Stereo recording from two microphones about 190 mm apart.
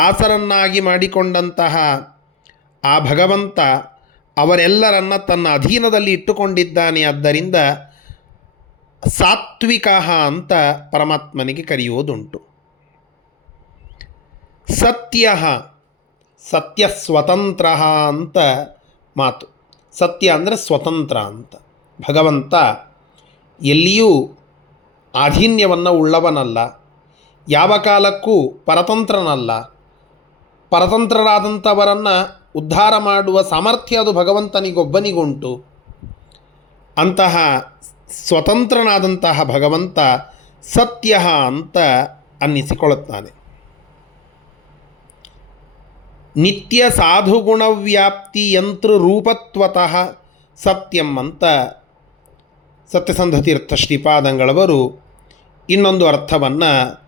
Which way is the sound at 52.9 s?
40° left (ahead or behind).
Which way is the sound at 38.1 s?
40° left (ahead or behind).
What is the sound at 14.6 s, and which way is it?
A man's voice, 45° left (ahead or behind).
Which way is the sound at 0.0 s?
45° left (ahead or behind).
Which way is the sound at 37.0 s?
40° left (ahead or behind).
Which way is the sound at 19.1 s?
35° left (ahead or behind).